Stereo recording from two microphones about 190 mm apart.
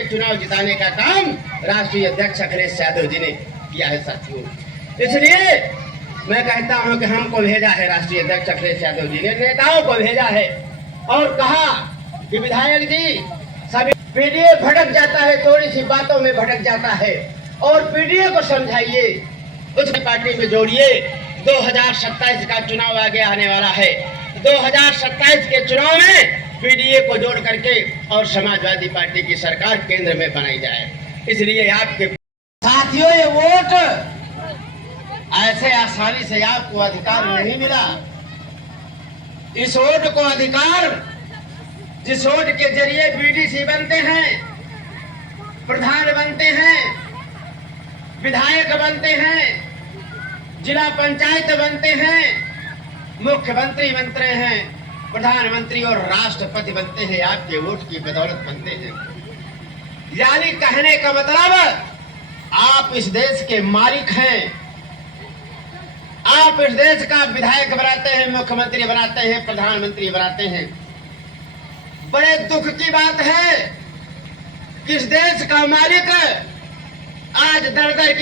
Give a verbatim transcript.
चुनाव जिताने का काम राष्ट्रीय अध्यक्ष अखिलेश यादव जी ने किया है साथियों। इसलिए मैं कहता हूं कि हमको भेजा है राष्ट्रीय अध्यक्ष अखिलेश यादव जी ने, नेताओं को भेजा है और कहा कि विधायक जी सभी पीडीए भटक जाता है, थोड़ी सी बातों में भटक जाता है और पीडीए को समझाइए, उस पार्टी में जोड़िए। दो हजार सत्ताईस का चुनाव आगे आने वाला है, दो हजार सत्ताईस के चुनाव में पीडीए को जोड़ करके और समाजवादी पार्टी की सरकार केंद्र में बनाई जाए। इसलिए आपके साथियों ये वोट ऐसे आसानी से आपको अधिकार नहीं मिला। इस वोट को अधिकार, जिस वोट के जरिए बीडीसी बनते हैं, प्रधान बनते हैं, विधायक बनते हैं, जिला पंचायत बनते हैं, मुख्यमंत्री बनते हैं, प्रधानमंत्री और राष्ट्रपति बनते हैं, आपके वोट की बदौलत बनते हैं। यानी कहने का मतलब आप इस देश के मालिक हैं, आप इस देश का विधायक बनाते हैं, मुख्यमंत्री बनाते हैं, प्रधानमंत्री बनाते हैं। बड़े दुख की बात है कि इस देश का मालिक आज दर दर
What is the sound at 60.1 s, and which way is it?
A man's voice, 60° left (ahead or behind).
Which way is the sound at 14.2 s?
25° right (ahead or behind).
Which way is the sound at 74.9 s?
65° left (ahead or behind).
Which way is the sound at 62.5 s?
30° left (ahead or behind).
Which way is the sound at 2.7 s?
65° left (ahead or behind).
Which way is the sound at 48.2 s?
65° left (ahead or behind).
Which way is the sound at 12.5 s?
40° left (ahead or behind).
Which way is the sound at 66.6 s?
55° left (ahead or behind).